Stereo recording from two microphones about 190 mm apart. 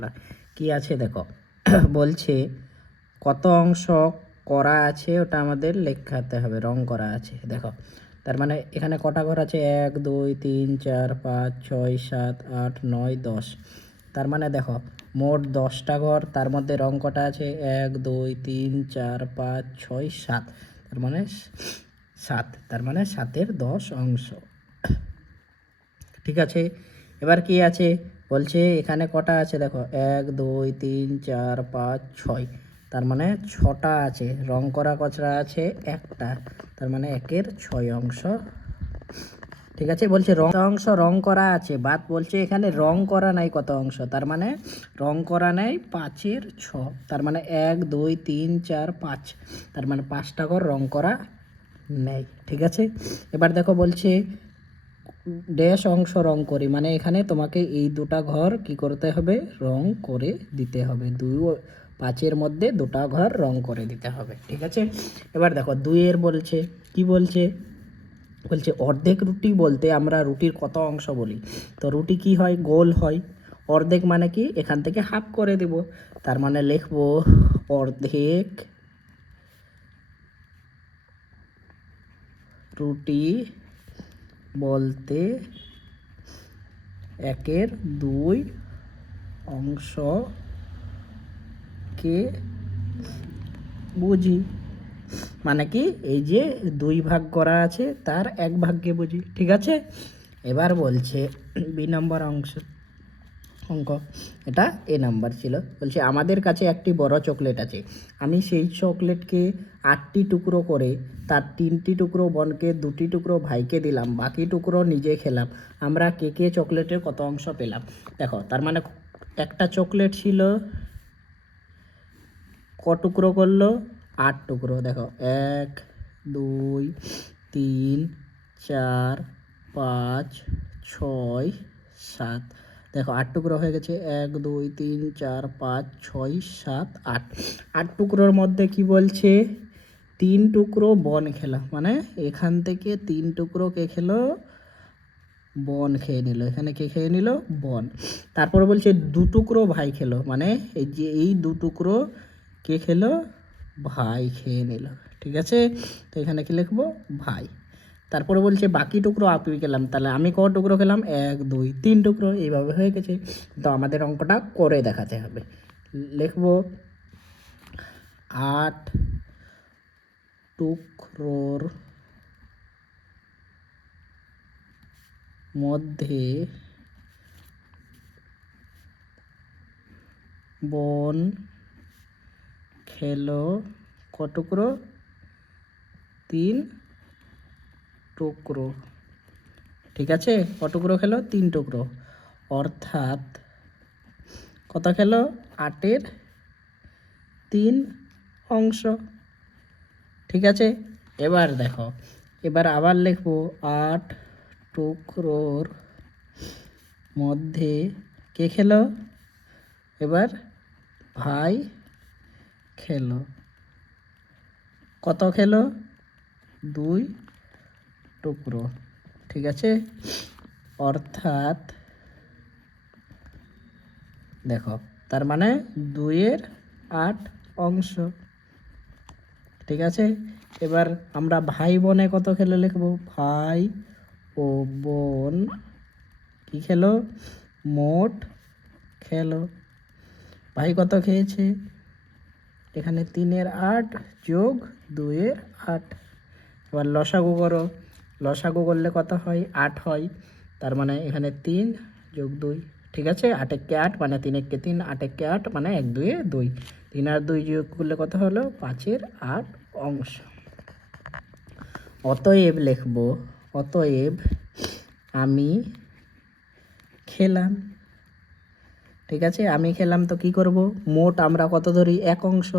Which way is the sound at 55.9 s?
30° left (ahead or behind).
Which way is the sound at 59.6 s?
25° left (ahead or behind).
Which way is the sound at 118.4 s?
10° left (ahead or behind).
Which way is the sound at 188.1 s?
10° left (ahead or behind).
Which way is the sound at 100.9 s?
15° left (ahead or behind).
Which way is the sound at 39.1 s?
15° left (ahead or behind).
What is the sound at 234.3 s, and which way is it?
Speech, 30° left (ahead or behind).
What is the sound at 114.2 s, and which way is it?
Speech, 15° left (ahead or behind).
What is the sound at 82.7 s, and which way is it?
Speech, 30° left (ahead or behind).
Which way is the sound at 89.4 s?
15° left (ahead or behind).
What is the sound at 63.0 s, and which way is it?
Speech, 15° left (ahead or behind).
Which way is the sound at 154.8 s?
10° left (ahead or behind).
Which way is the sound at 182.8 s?
10° left (ahead or behind).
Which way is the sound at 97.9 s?
15° left (ahead or behind).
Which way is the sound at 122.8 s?
15° left (ahead or behind).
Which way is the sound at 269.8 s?
15° left (ahead or behind).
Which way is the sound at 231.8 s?
35° left (ahead or behind).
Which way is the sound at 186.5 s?
10° left (ahead or behind).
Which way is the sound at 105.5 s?
35° left (ahead or behind).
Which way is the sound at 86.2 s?
15° left (ahead or behind).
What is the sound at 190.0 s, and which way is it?
Speech, 10° left (ahead or behind).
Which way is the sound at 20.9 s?
15° left (ahead or behind).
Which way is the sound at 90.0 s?
30° left (ahead or behind).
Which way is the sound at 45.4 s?
10° left (ahead or behind).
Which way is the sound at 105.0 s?
15° left (ahead or behind).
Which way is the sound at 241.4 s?
10° left (ahead or behind).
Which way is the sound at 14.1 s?
15° left (ahead or behind).